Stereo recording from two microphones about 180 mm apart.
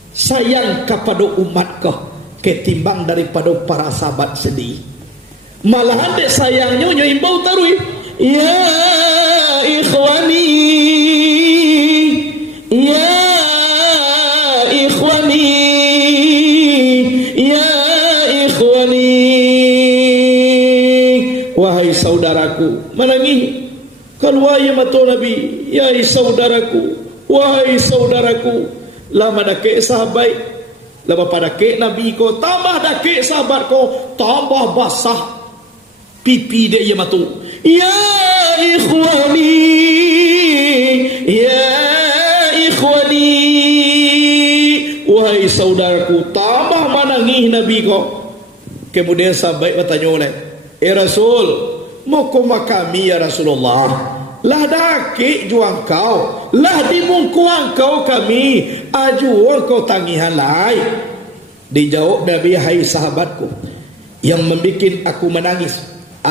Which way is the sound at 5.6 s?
35° right (ahead or behind).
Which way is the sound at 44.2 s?
35° right (ahead or behind).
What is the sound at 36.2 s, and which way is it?
A man's voice, 35° right (ahead or behind).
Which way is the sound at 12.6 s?
40° right (ahead or behind).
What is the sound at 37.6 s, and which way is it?
Music, 40° right (ahead or behind).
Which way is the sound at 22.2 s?
40° right (ahead or behind).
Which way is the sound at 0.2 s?
40° right (ahead or behind).